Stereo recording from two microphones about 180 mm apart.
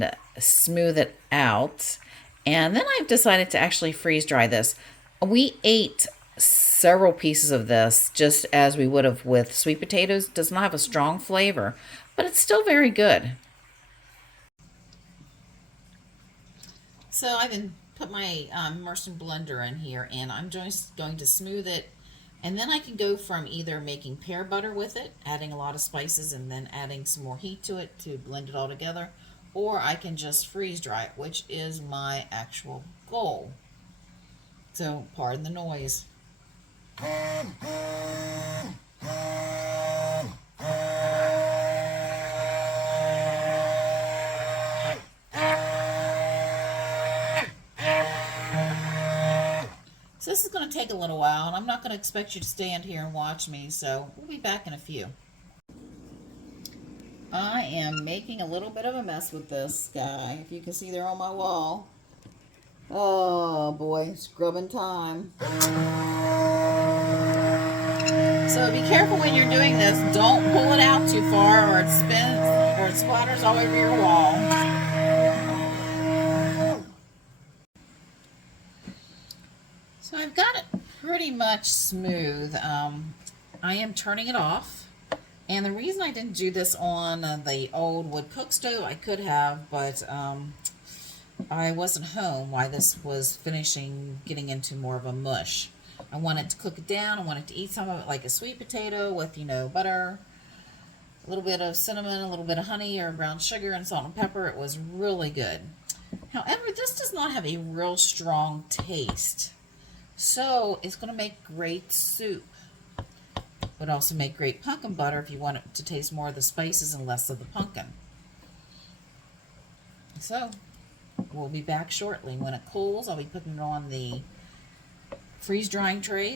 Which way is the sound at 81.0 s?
30° right (ahead or behind).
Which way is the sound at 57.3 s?
40° right (ahead or behind).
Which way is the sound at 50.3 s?
35° right (ahead or behind).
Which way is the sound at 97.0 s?
35° right (ahead or behind).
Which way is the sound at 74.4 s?
10° left (ahead or behind).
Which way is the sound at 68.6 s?
35° right (ahead or behind).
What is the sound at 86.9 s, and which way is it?
A woman's voice, 30° right (ahead or behind).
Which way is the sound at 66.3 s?
20° left (ahead or behind).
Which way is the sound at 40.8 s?
5° right (ahead or behind).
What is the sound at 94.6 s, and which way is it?
A woman's voice, 35° right (ahead or behind).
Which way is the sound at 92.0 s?
30° right (ahead or behind).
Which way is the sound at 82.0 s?
30° right (ahead or behind).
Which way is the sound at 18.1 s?
30° right (ahead or behind).